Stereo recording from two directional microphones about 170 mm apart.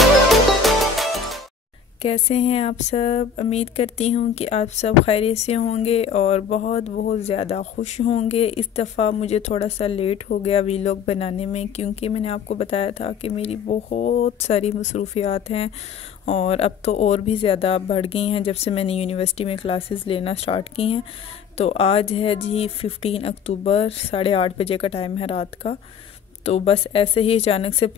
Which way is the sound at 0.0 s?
Centre (ahead or behind).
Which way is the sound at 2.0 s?
35° left (ahead or behind).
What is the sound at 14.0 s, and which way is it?
Speech, 45° left (ahead or behind).